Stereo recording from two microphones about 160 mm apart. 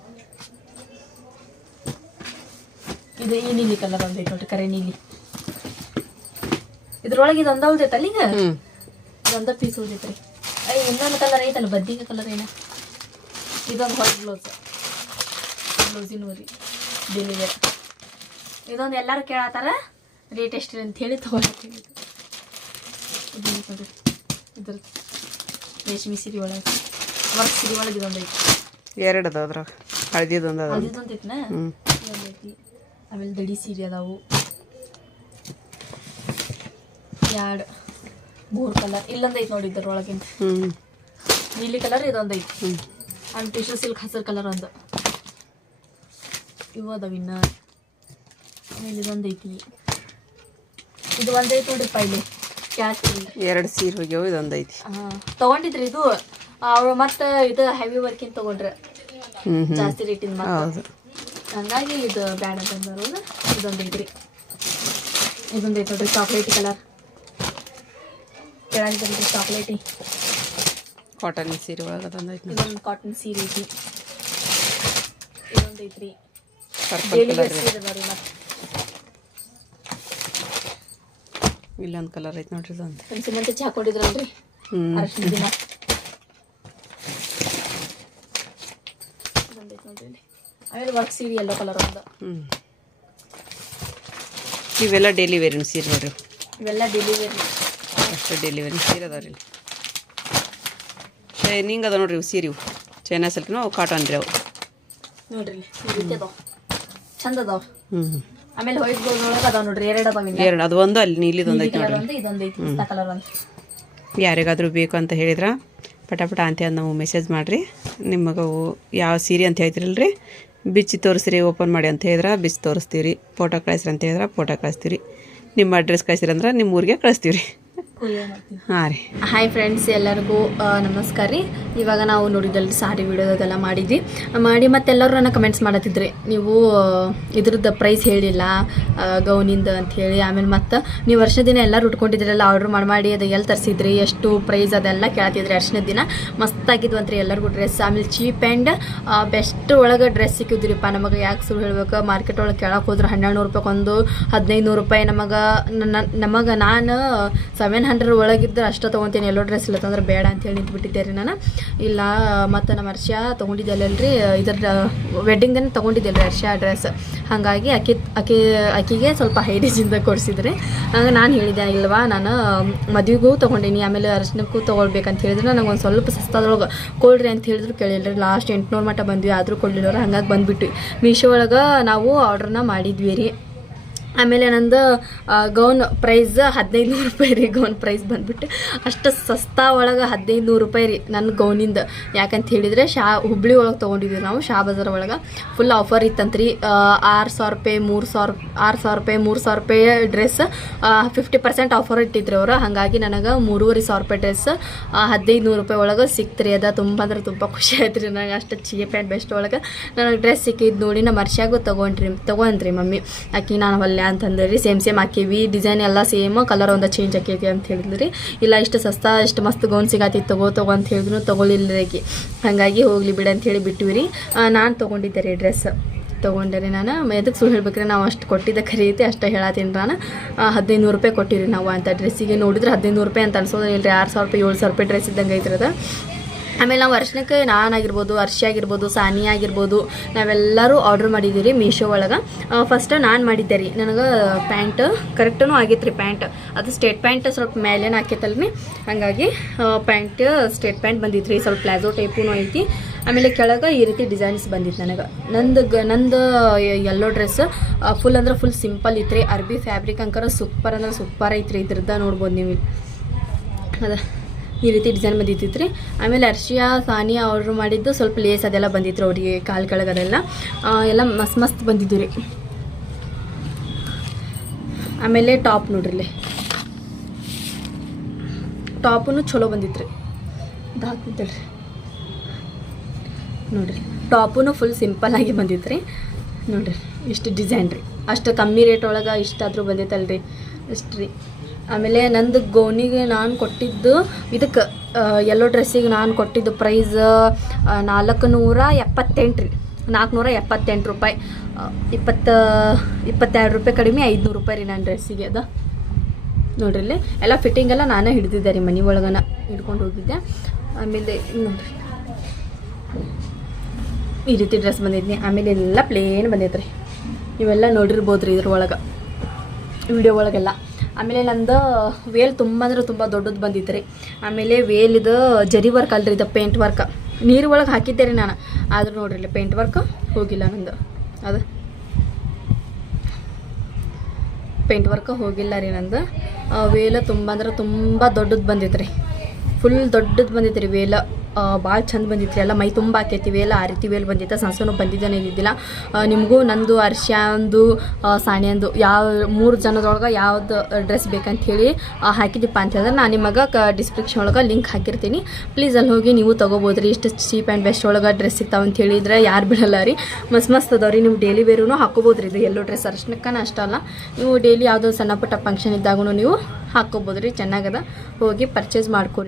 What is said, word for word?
ಇದು ಈ ನೀಲಿ ಕಲರ್ ಒಂದೈತೆ ನೋಡ್ರಿ, ಕರೆ ನೀಲಿ. ಇದ್ರೊಳಗೆ ಇದೊಂದ ಉಳ್ದೈತಲ್ಲ ಈಗ, ಇದೊಂದ ಪೀಸ್ ಉಳ್ದೈತ್ರಿ. ಇನ್ನೊಂದು ಕಲರ್ ಐತಲ್ಲ ಬದ್ನಿಕಾಯಿ ಕಲರ್ ಏನ, ಇದೊಂದು ಹೊರಗೆ ಬ್ಲೌಸ್, ಬ್ಲೌಸಿನ ಊರಿ ಡೈಲಿಗೆ. ಇದೊಂದು ಎಲ್ಲರೂ ಕೇಳತ್ತಾರ ರೇಟ್ ಎಷ್ಟಿದೆ ಅಂತ ಹೇಳಿ ತಗೊಳಕ್ಕೆ ನೋಡ್ರಿ. ಇದ್ರ ರೇಷ್ಮೆ ಸೀರೆ ಒಳಗೆ ವರ್ಕ್ ಸೀರೆ ಒಳಗೆ ಇದೊಂದೈತಿ, ಎರಡು ಅದಾವ ಅದ್ರಾಗ. ಹಳದಿದೊಂದು ಹಳದಿದೊಂದೈತಿನ, ಇದೊಂದೈತಿ. ಆಮೇಲೆ ದಡಿ ಸೀರೆ ಅದಾವು ಎರಡು ಮೂರು ಕಲರ್. ಇಲ್ಲೊಂದೈತಿ ನೋಡಿ ಇದ್ರೊಳಗಿಂತ ನೀಲಿ ಕಲರ್ ಇದೊಂದೈತಿ. ಆಮೇಲೆ ಟಿಶ್ಯೂ ಸಿಲ್ಕ್ ಹಸಿರು ಕಲರ್ ಒಂದು ಇವು ಅದಾವ ಇನ್ನ. ಆಮೇಲೆ ಇದೊಂದೈತಿ, ಇದು ಒಂದೈತಿ ನೋಡ್ರಿ ಪೈಲೆ ಕ್ಯಾಟ್ ಎರಡು ಸೀರೆ ಹೋಗ್ಯಾವ. ಇದೊಂದೈತಿ ಹಾಂ ತೊಗೊಂಡಿದ್ರಿ ಇದು ಅವ್ರು ಮತ್ತೆ ಇದು ಹೆವಿ ವರ್ಕಿಂಗ್ ತೊಗೊಂಡ್ರೆ ಜಾಸ್ತಿ ರೇಟಿಂದ ಮತ್ತೆ, ಹಂಗಾಗಿ ಇದು ಬ್ಯಾಡ ಅಂತಂದ್ರು. ಇದೊಂದೈತ್ರಿ, ಇದೊಂದೈತಿ ನೋಡ್ರಿ ಚಾಕ್ಲೇಟಿ ಕಲರ್, ಕೆಳಗೆ ಚಾಕ್ಲೇಟಿ ಕಾಟನ್ ಸೀರೆ ಒಳಗೆ ಅದೊಂದೈತಿ. ಇದೊಂದು ಕಾಟನ್ ಸೀರೆ ಐತಿ. ಇದೊಂದೈತ್ರಿ ಇಲ್ಲೊಂದು ಕಲರ್ ಐತಿ ನೋಡ್ರಿ. ಇದೊಂದು ಸಿಮೆಂಟ್ ಹಾಕೊಂಡಿದ್ರಲ್ರಿ ಅರಶಿನ ದಿನ. ಇದೊಂದೈತಿ ನೋಡ್ರಿ. ಆಮೇಲೆ ವರ್ಕ್ ಸೀರೆ ಎಲ್ಲೋ ಕಲರ್ ಒಂದು. ಇವೆಲ್ಲ ಡೈಲಿ ವೇರಿನ ಸೀರೆ ನೋಡ್ರಿ. ಇವೆಲ್ಲ ಡೈಲಿ ವೇರ್ ಅಷ್ಟು ಡೈಲಿ ವೇರಿನ ಸೀರೆ ಅದಾವ್ರಿ. ಶೈನಿಂಗ್ ಅದ ನೋಡ್ರಿ ಇವು ಸೀರೆ. ಇವು ಚೈನಾ ಸಿಲ್ಕ್ನ ಅವು ಕಾಟನ್ ರೀ ಅವು ನೋಡ್ರಿ. ಚಂದ ಅದಾವ. ಆಮೇಲೆ ವೈಟ್ ಬ್ಲೌಸ್ ಒಳಗೆ ಅದಾವ ನೋಡ್ರಿ, ಎರಡು ಅದಾವ. ಎರಡು ಅದು ಒಂದು ಅಲ್ಲಿ ನೀಲಿದೊಂದು ಐತಿ ನೋಡ್ರಿ, ಇದೊಂದೈತಿ ಕಲರ್ ಒಂದು. ಯಾರಿಗಾದ್ರೂ ಬೇಕು ಅಂತ ಹೇಳಿದ್ರ ಪಟಾಪಟ ಅಂತ ನಾವು ಮೆಸೇಜ್ ಮಾಡಿರಿ. ನಿಮಗೆ ಯಾವ ಸೀರೆ ಅಂತ ಹೇಳ್ತಿರಲ್ರಿ, ಬಿಚ್ಚಿ ತೋರಿಸ್ರಿ ಓಪನ್ ಮಾಡಿ ಅಂತ ಹೇಳಿದ್ರೆ ಬಿಚ್ಚಿ ತೋರಿಸ್ತೀವಿ ರೀ. ಫೋಟೋ ಕಳಿಸ್ರಿ ಅಂತ ಹೇಳಿದ್ರೆ ಫೋಟೋ ಕಳಿಸ್ತೀವಿ ರೀ. ನಿಮ್ಮ ಅಡ್ರೆಸ್ ಕಳಿಸಿರಂದ್ರೆ ನಿಮ್ಮ ಊರಿಗೆ ಕಳಿಸ್ತೀವಿ ರೀ. ಹಾಂ ರೀ. ಹಾಯ್ ಫ್ರೆಂಡ್ಸ್, ಎಲ್ಲರಿಗೂ ನಮಸ್ಕಾರ ರೀ. ಇವಾಗ ನಾವು ನೋಡಿದಲ್ಲಿ ಸಾರಿ ವಿಡಿಯೋದಾಗೆಲ್ಲ ಮಾಡಿದ್ವಿ ಮಾಡಿ ಮತ್ತೆಲ್ಲರೂ ನನ್ನ ಕಮೆಂಟ್ಸ್ ಮಾಡತ್ತಿದ್ರಿ, ನೀವು ಇದ್ರದ್ದು ಪ್ರೈಸ್ ಹೇಳಿಲ್ಲ ಗೌನಿಂದ ಅಂಥೇಳಿ. ಆಮೇಲೆ ಮತ್ತು ನೀವು ವರ್ಷದ ದಿನ ಎಲ್ಲರೂ ಉಟ್ಕೊಂಡಿದ್ರಲ್ಲ ಆರ್ಡ್ರ್ ಮಾಡಿ ಮಾಡಿ ಅದು ಎಲ್ಲಿ ತರಿಸಿದ್ರಿ, ಎಷ್ಟು ಪ್ರೈಸ್ ಅದೆಲ್ಲ ಕೇಳ್ತಿದ್ರಿ. ಅರ್ಶನದ ದಿನ ಮಸ್ತಾಗಿದ್ವು ಅಂತ್ರಿ ಎಲ್ಲರಿಗೂ ಡ್ರೆಸ್. ಆಮೇಲೆ ಚೀಪ್ ಆ್ಯಂಡ್ ಬೆಸ್ಟ್ ಒಳಗೆ ಡ್ರೆಸ್ ಸಿಕ್ಕಿದ್ರಿಪ್ಪ ನಮಗೆ. ಯಾಕೆ ಸುಳ್ಳು ಹೇಳ್ಬೇಕು, ಮಾರ್ಕೆಟ್ ಒಳಗೆ ಕೇಳಕ್ಕೆ ಹೋದ್ರೆ ಹನ್ನೆರಡು ನೂರು ರೂಪಾಯಿ ಒಂದು ಹದಿನೈದು ನೂರು ರೂಪಾಯಿ ನಮಗೆ ನಮಗೆ ನಾನು ಸೆವೆನ್ ಹಂಡ್ರೆಡ್ ಒಳಗಿದ್ರೆ ಅಷ್ಟೇ ತೊಗೊತೀನಿ. ಎಲ್ಲೋ ಡ್ರೆಸ್ ಇಲ್ಲ ತಂದ್ರೆ ಬೇಡ ಅಂತೇಳಿ ನಿಂತ್ಬಿಟ್ಟಿದ್ದೆ ರೀ ನಾನು. ಇಲ್ಲ ಮತ್ತು ನಮ್ಮ ವರ್ಷ ತೊಗೊಂಡಿದ್ದೆಲ್ಲರಿ ಇದ್ರ ವೆಡ್ಡಿಂಗ್ ದಿನ ತೊಗೊಂಡಿದ್ದೆ ರೀ ವರ್ಷ ಡ್ರೆಸ್. ಹಾಗಾಗಿ ಅಕ್ಕಿ ಅಕ್ಕಿ ಅಕ್ಕಿಗೆ ಸ್ವಲ್ಪ ಹೈ ರೇಂಜಿಂದ ಕೊಡಿಸಿದ್ರಿ. ಹಂಗೆ ನಾನು ಹೇಳಿದ್ದೆ ಇಲ್ವಾ, ನಾನು ಮದುವೆಗೂ ತೊಗೊಂಡೀನಿ ಆಮೇಲೆ ಅರ್ಶನಕ್ಕೂ ತೊಗೊಳ್ಬೇಕಂತ ಹೇಳಿದ್ರೆ ನನಗೆ ಒಂದು ಸ್ವಲ್ಪ ಸಸ್ತಾದ್ರೊಳಗೆ ಕೊಡ್ರಿ ಅಂತ ಹೇಳಿದ್ರು ಕೇಳಿಲ್ರಿ. ಲಾಸ್ಟ್ ಎಂಟುನೂರು ಮಟ್ಟ ಬಂದ್ವಿ, ಆದರೂ ಕೊಡಲಿಲ್ಲ. ಹಂಗಾಗಿ ಬಂದುಬಿಟ್ವಿ. ಮೀಶೋ ಒಳಗೆ ನಾವು ಆರ್ಡ್ರನ್ನ ಮಾಡಿದ್ವಿ ರೀ. ಆಮೇಲೆ ನಂದು ಗೌನ್ ಪ್ರೈಸ್ ಹದಿನೈದು ನೂರು ರೂಪಾಯಿ ರೀ. ಗೌನ್ ಪ್ರೈಸ್ ಬಂದ್ಬಿಟ್ಟು ಅಷ್ಟು ಸಸ್ತಾ ಒಳಗೆ ಹದಿನೈದು ನೂರು ರೂಪಾಯಿ ರೀ ನನ್ನ ಗೌನಿಂದ. ಯಾಕಂತ ಹೇಳಿದರೆ ಶಾ ಹುಬ್ಳಿ ಒಳಗೆ ತೊಗೊಂಡಿದ್ದೀವಿ ನಾವು, ಶಾ ಬಜಾರ್ ಒಳಗೆ ಫುಲ್ ಆಫರ್ ಇತ್ತಂತ್ರಿ. ಆರು ಸಾವಿರ ರೂಪಾಯಿ ಮೂರು ಸಾವಿರ ಆರು ಸಾವಿರ ರೂಪಾಯಿ ಮೂರು ಸಾವಿರ ರೂಪಾಯಿ ಡ್ರೆಸ್ ಫಿಫ್ಟಿ ಪರ್ಸೆಂಟ್ ಆಫರ್ ಇಟ್ಟಿದ್ರಿ ಅವರು. ಹಾಗಾಗಿ ನನಗೆ ಮೂರುವರೆ ಸಾವಿರ ರೂಪಾಯಿ ಡ್ರೆಸ್ ಹದಿನೈದು ನೂರು ರೂಪಾಯಿ ಒಳಗೆ ಸಿಕ್ತ್ರಿ. ಅದ ತುಂಬ ಅಂದ್ರೆ ತುಂಬ ಖುಷಿ ಆಯ್ತು ರೀ ನನಗೆ. ಅಷ್ಟು ಚೀಪ್ ಆ್ಯಂಡ್ ಬೆಸ್ಟ್ ಒಳಗೆ ನನಗೆ ಡ್ರೆಸ್ ಸಿಕ್ಕಿದ್ದು ನೋಡಿ ನಮ್ಮ ವರ್ಷಾಗೂ ತೊಗೊಂಡ್ರಿ ತೊಗೊಂಡ್ರಿ ಮಮ್ಮಿ. ಆಕಿ ನಾನು ಹೊಲ್ಯ ಅಂತಂದ್ರೆ ರೀ ಸೇಮ್ ಸೇಮ್ ಹಾಕೀವಿ, ಡಿಸೈನ್ ಎಲ್ಲ ಸೇಮ್, ಕಲರ್ ಒಂದು ಚೇಂಜ್ ಆಕೈತಿ ಅಂತ ಹೇಳಿದ್ರಿ. ಇಲ್ಲ ಇಷ್ಟು ಸಸ್ತಾ ಇಷ್ಟು ಮಸ್ತ್ ಗೌನ್ ಸಿಗತ್ತಿ ತಗೋ ತಗೋ ಅಂತ ಹೇಳಿದ್ರು ತೊಗೊಳಿಲ್ಲ ಆಕಿ. ಹಾಗಾಗಿ ಹೋಗಲಿ ಬಿಡ ಅಂಥೇಳಿ ಬಿಟ್ಟಿವಿ ರೀ. ನಾನು ತೊಗೊಂಡಿದ್ದೆ ರೀ ಡ್ರೆಸ್ ತೊಗೊಂಡೆ ರೀ ನಾನು. ಎದಕ್ಕೆ ಸುಳ್ಳು ಹೇಳ್ಬೇಕ್ರಿ, ನಾವು ಅಷ್ಟು ಕೊಟ್ಟಿದ್ದೆ ಖರೀತಿ ಅಷ್ಟು ಹೇಳತ್ತೀನಿ ನಾನು. ಹದಿನೈದು ನೂರು ರೂಪಾಯಿ ಕೊಟ್ಟಿರಿ ನಾವು ಅಂತ ಡ್ರೆಸ್ಸಿಗೆ. ನೋಡಿದ್ರೆ ಹದಿನೈದು ನೂರು ರೂಪಾಯಿ ಅಂತ ಅನ್ಸೋದು ಇಲ್ಲರಿ, ಆರು ಸಾವಿರ ರೂಪಾಯಿ ಏಳು ಸಾವಿರ ರೂಪಾಯಿ ಡ್ರೆಸ್ ಇದ್ದಂಗೆ ಐತಿರದ. ಆಮೇಲೆ ನಾವು ವರ್ಷಕ್ಕೆ ನಾನಾಗಿರ್ಬೋದು, ಅರ್ಶಿ ಆಗಿರ್ಬೋದು, ಸಾನಿ ಆಗಿರ್ಬೋದು, ನಾವೆಲ್ಲರೂ ಆರ್ಡ್ರ್ ಮಾಡಿದ್ದೀವಿ ಮೀಶೋ ಒಳಗೆ. ಫಸ್ಟ್ ನಾನು ಮಾಡಿದ್ದೆ ರೀ. ನನಗೆ ಪ್ಯಾಂಟ್ ಕರೆಕ್ಟೂ ಆಗೈತೆ ರೀ. ಪ್ಯಾಂಟ್ ಅದು ಸ್ಟೇಟ್ ಪ್ಯಾಂಟ್ ಸ್ವಲ್ಪ ಮೇಲೇನು ಹಾಕೈತಲ್ರಿ, ಹಾಗಾಗಿ ಪ್ಯಾಂಟ್ ಸ್ಟೇಟ್ ಪ್ಯಾಂಟ್ ಬಂದಿತ್ತು ರೀ. ಸ್ವಲ್ಪ ಪ್ಲಾಜೋ ಟೈಪೂ ಐತಿ. ಆಮೇಲೆ ಕೆಳಗೆ ಈ ರೀತಿ ಡಿಸೈನ್ಸ್ ಬಂದಿತ್ತು ನನಗೆ. ನಂದು ಗ ನಂದು ಯೆಲ್ಲೋ ಡ್ರೆಸ್ ಫುಲ್ ಅಂದ್ರೆ ಫುಲ್ ಸಿಂಪಲ್ ಇತ್ತು ರೀ. ಅರ್ಬಿ ಫ್ಯಾಬ್ರಿಕ್ ಅಂಕರ ಸೂಪರ್ ಅಂದ್ರೆ ಸೂಪರ್ ಐತ್ರಿ. ಇದ್ರದ್ದು ನೋಡ್ಬೋದು ನೀವು. ಅದ ಈ ರೀತಿ ಡಿಸೈನ್ ಬಂದಿತ್ತು ರೀ. ಆಮೇಲೆ ಅರ್ಶಿಯಾ ಸಾನಿಯಾ ಆರ್ಡ್ರ್ ಮಾಡಿದ್ದು ಸ್ವಲ್ಪ ಲೇಸ್ ಅದೆಲ್ಲ ಬಂದಿತ್ತು ಅವರಿಗೆ, ಕಾಲು ಕೆಳಗದೆಲ್ಲ ಎಲ್ಲ ಮಸ್ತ್ ಮಸ್ತ್ ಬಂದಿದ್ದು ರೀ. ಆಮೇಲೆ ಟಾಪ್ ನೋಡ್ರಿ, ಟಾಪೂ ಚಲೋ ಬಂದಿತ್ತು ರೀ. ಹಾಕ್ತಿದ್ದಲ್ರಿ ನೋಡಿರಿ, ಟಾಪೂ ಫುಲ್ ಸಿಂಪಲ್ಲಾಗಿ ಬಂದಿತ್ತು ರೀ. ನೋಡಿರಿ ಇಷ್ಟು ಡಿಸೈನ್ ರೀ. ಅಷ್ಟು ಕಮ್ಮಿ ರೇಟ್ ಒಳಗೆ ಇಷ್ಟಾದರೂ ಬಂದೈತಲ್ರಿ, ಇಷ್ಟು ರೀ. ಆಮೇಲೆ ನಂದು ಗೌನಿಗೆ ನಾನು ಕೊಟ್ಟಿದ್ದು ಇದಕ್ಕೆ ಯೆಲ್ಲೋ ಡ್ರೆಸ್ಸಿಗೆ ನಾನು ಕೊಟ್ಟಿದ್ದು ಪ್ರೈಸ್ ನಾಲ್ಕು ನೂರ ಎಪ್ಪತ್ತೆಂಟು ರೀ. ನಾಲ್ಕುನೂರ ಎಪ್ಪತ್ತೆಂಟು ರೂಪಾಯಿ. ಇಪ್ಪತ್ತು ಇಪ್ಪತ್ತೆರಡು ರೂಪಾಯಿ ಕಡಿಮೆ ಐದುನೂರು ರೂಪಾಯಿ ರೀ ನನ್ನ ಡ್ರೆಸ್ಸಿಗೆ. ಅದ ನೋಡ್ರಿ ಇಲ್ಲಿ ಎಲ್ಲ ಫಿಟ್ಟಿಂಗ್ ಎಲ್ಲ ನಾನೇ ಹಿಡಿದಿದ್ದೆ ರೀ, ಮನೆ ಒಳಗನ ಹಿಡ್ಕೊಂಡು ಹೋಗಿದ್ದೆ. ಆಮೇಲೆ ನೋಡಿರಿ ಈ ರೀತಿ ಡ್ರೆಸ್ ಬಂದಿದ್ನಿ. ಆಮೇಲೆ ಎಲ್ಲ ಪ್ಲೇನ್ ಬಂದೈತೆ ರೀ. ಇವೆಲ್ಲ ನೋಡಿರ್ಬೋದು ರೀ ಇದ್ರೊಳಗೆ, ವಿಡಿಯೋ ಒಳಗೆಲ್ಲ. ಆಮೇಲೆ ನಂದು ವೇಲ್ ತುಂಬ ಅಂದ್ರೆ ತುಂಬ ದೊಡ್ಡದು ಬಂದಿತ್ತು ರೀ. ಆಮೇಲೆ ವೇಲ್ ಇದು ಜರಿ ವರ್ಕ್ ಅಲ್ರಿ, ಇದು ಪೇಂಟ್ ವರ್ಕ್ ನೀರು ಒಳಗೆ ಹಾಕಿದ್ದೆ ರೀ ನಾನು. ಆದರೂ ನೋಡ್ರಿ ಪೇಂಟ್ ವರ್ಕ್ ಹೋಗಿಲ್ಲ ನಂದು. ಅದು ಪೇಂಟ್ ವರ್ಕ್ ಹೋಗಿಲ್ಲ ರೀ ನಂದು. ವೇಲ್ ತುಂಬ ಅಂದ್ರೆ ತುಂಬ ದೊಡ್ಡದು ಬಂದಿತ್ತು ರೀ. ಫುಲ್ ದೊಡ್ಡದು ಬಂದಿತ್ತು ರೀ ವೇಲ್. ಭಾಳ ಚಂದ ಬಂದಿತ್ತು ರೀ. ಎಲ್ಲ ಮೈ ತುಂಬ ಹಾಕೈತಿ ವೇಲ್. ಆ ರೀತಿ ವೇಲ್ ಬಂದಿತ್ತು. ಸಣ್ಣ ಬಂದಿದ್ದೇನೆ ಇದ್ದಿದ್ದಿಲ್ಲ. ನಿಮಗೂ ನಂದು ಅರ್ಶ್ಯಾಂದು ಸಾಣಿಯಂದು ಯಾವ ಮೂರು ಜನದೊಳಗೆ ಯಾವ್ದು ಡ್ರೆಸ್ ಬೇಕಂತ ಹೇಳಿ ಹಾಕಿದ್ದೀಪ್ಪ ಅಂತ ಹೇಳಿದ್ರೆ ನಾನು ನಿಮಗೆ ಕ ಡಿಸ್ಕ್ರಿಪ್ಷನ್ ಒಳಗೆ ಲಿಂಕ್ ಹಾಕಿರ್ತೀನಿ. ಪ್ಲೀಸ್ ಅಲ್ಲಿ ಹೋಗಿ ನೀವು ತೊಗೋಬೋದು ರೀ. ಇಷ್ಟು ಚೀಪ್ ಆ್ಯಂಡ್ ಬೆಸ್ಟ್ ಒಳಗೆ ಡ್ರೆಸ್ ಸಿಗ್ತಾವೆ ಅಂತ ಹೇಳಿದ್ರೆ ಯಾರು ಬಿಡಲ್ಲ ರೀ. ಮಸ್ತ್ ಮಸ್ತ್ ಅದಾವೆ ರೀ. ನೀವು ಡೈಲಿ ವೇರೂ ಹಾಕೋಬೋದು ರೀ. ಇದು ಎಲ್ಲೋ ಡ್ರೆಸ್ ಅರ್ಶನಕ್ಕನ ಅಷ್ಟಲ್ಲ, ನೀವು ಡೈಲಿ ಯಾವುದೋ ಸಣ್ಣ ಪುಟ್ಟ ಫಂಕ್ಷನ್ ಇದ್ದಾಗೂ ನೀವು ಹಾಕ್ಕೋಬೋದು ರೀ. ಚೆನ್ನಾಗದ, ಹೋಗಿ ಪರ್ಚೇಸ್ ಮಾಡ್ಕೊರಿ.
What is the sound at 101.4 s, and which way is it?
Speech, 5° left (ahead or behind).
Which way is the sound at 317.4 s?
5° left (ahead or behind).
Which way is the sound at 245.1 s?
5° right (ahead or behind).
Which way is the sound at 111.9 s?
50° right (ahead or behind).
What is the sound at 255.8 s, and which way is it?
A woman's voice, centre (ahead or behind).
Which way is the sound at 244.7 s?
25° right (ahead or behind).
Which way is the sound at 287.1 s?
5° left (ahead or behind).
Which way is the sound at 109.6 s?
20° right (ahead or behind).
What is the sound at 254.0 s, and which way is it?
A woman's voice, 5° right (ahead or behind).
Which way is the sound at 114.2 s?
5° left (ahead or behind).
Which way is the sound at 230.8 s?
Centre (ahead or behind).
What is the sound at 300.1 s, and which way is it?
A woman's voice, centre (ahead or behind).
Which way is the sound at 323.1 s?
Centre (ahead or behind).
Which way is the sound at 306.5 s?
10° left (ahead or behind).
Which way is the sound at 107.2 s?
25° right (ahead or behind).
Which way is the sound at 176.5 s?
5° left (ahead or behind).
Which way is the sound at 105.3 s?
25° right (ahead or behind).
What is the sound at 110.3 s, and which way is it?
Speech, 5° left (ahead or behind).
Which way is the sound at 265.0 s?
Centre (ahead or behind).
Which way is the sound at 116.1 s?
5° left (ahead or behind).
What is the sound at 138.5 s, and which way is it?
Speech, centre (ahead or behind).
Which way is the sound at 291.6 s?
Centre (ahead or behind).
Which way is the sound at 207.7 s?
Centre (ahead or behind).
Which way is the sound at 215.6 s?
Centre (ahead or behind).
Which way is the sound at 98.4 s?
Centre (ahead or behind).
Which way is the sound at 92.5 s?
Centre (ahead or behind).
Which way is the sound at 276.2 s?
35° left (ahead or behind).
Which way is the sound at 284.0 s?
Centre (ahead or behind).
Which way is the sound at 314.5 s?
5° left (ahead or behind).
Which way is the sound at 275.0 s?
5° left (ahead or behind).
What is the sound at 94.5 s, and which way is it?
Speech, 10° left (ahead or behind).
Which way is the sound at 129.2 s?
Centre (ahead or behind).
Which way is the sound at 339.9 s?
Centre (ahead or behind).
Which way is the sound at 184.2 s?
Centre (ahead or behind).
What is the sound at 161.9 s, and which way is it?
A woman's voice, centre (ahead or behind).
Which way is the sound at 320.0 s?
10° left (ahead or behind).